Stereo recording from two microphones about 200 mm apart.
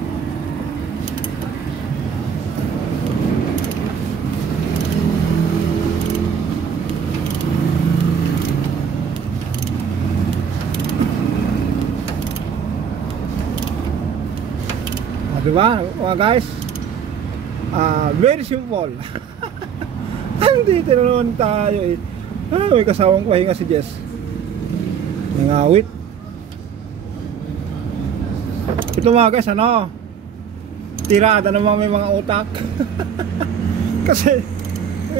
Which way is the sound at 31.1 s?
35° right (ahead or behind).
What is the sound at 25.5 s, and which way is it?
Speech, 30° right (ahead or behind).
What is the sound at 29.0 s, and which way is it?
Speech, 30° right (ahead or behind).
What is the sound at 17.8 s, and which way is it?
Speech, 30° right (ahead or behind).